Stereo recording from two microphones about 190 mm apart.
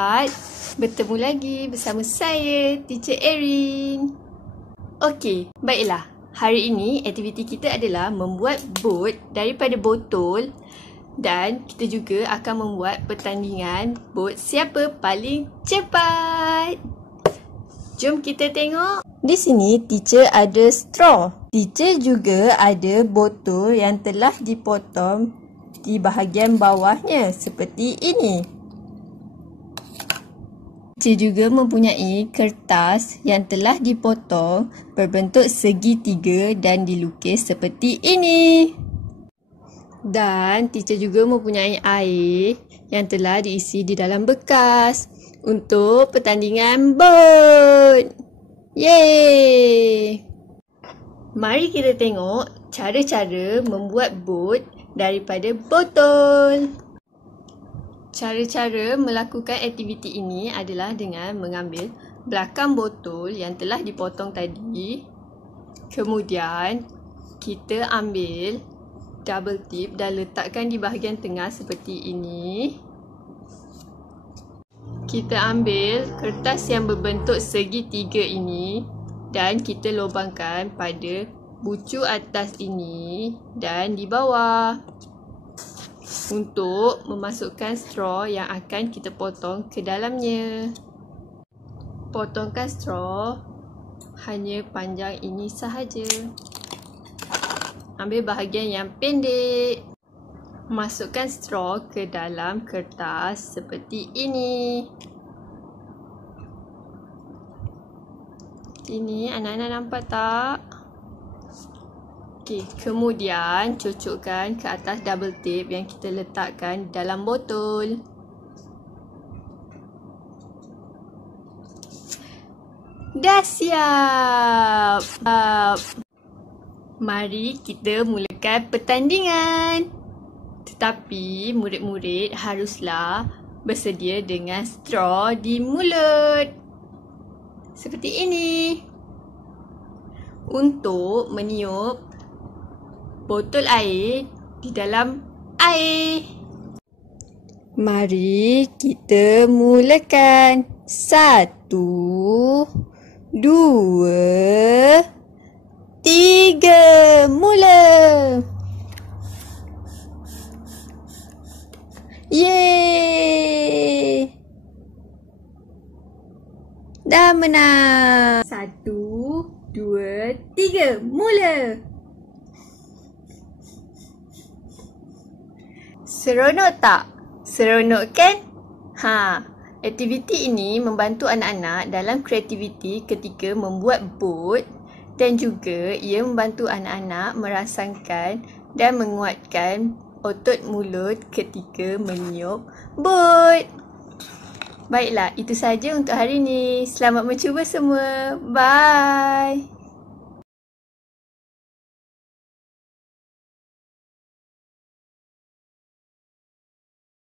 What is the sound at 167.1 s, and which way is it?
A woman's voice, 40° left (ahead or behind).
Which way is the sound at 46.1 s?
30° left (ahead or behind).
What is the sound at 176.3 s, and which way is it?
A woman's voice, 10° left (ahead or behind).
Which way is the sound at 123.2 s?
5° left (ahead or behind).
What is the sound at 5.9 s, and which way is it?
A woman's voice, 5° left (ahead or behind).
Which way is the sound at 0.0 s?
10° left (ahead or behind).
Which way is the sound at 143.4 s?
35° left (ahead or behind).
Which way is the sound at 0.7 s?
5° left (ahead or behind).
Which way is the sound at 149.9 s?
35° left (ahead or behind).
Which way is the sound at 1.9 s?
5° left (ahead or behind).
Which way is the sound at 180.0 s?
5° left (ahead or behind).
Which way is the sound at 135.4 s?
35° left (ahead or behind).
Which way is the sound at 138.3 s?
40° left (ahead or behind).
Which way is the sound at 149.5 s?
25° left (ahead or behind).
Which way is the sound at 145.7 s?
35° left (ahead or behind).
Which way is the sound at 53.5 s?
10° left (ahead or behind).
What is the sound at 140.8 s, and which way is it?
Speech, 10° left (ahead or behind).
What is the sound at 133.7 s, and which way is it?
A woman's voice, 35° left (ahead or behind).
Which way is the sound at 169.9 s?
5° left (ahead or behind).